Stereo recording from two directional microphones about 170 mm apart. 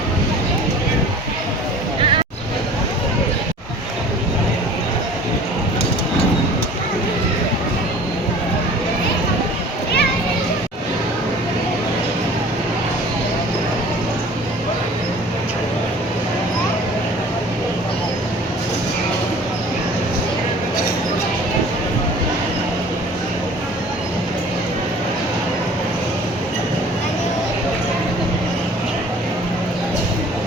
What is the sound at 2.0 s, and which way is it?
Vehicle, 30° right (ahead or behind).